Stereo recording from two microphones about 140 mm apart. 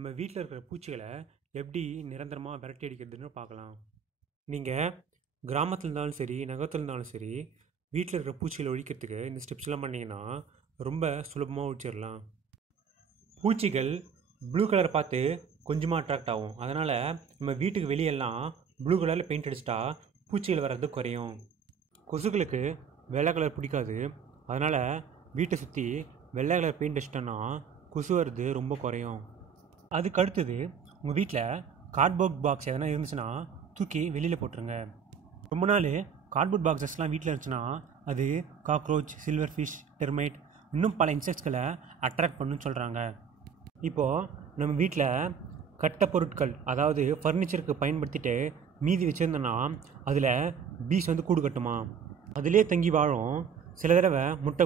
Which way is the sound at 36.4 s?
65° right (ahead or behind).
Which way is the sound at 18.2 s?
45° right (ahead or behind).